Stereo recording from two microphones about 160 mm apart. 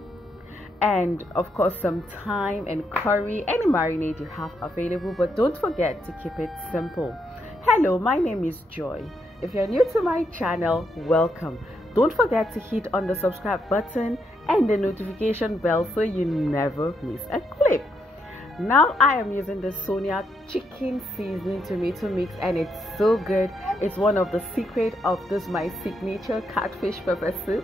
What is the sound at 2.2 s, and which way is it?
A woman's voice, 5° right (ahead or behind).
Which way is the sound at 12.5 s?
15° right (ahead or behind).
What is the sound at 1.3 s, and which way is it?
Speech, 10° left (ahead or behind).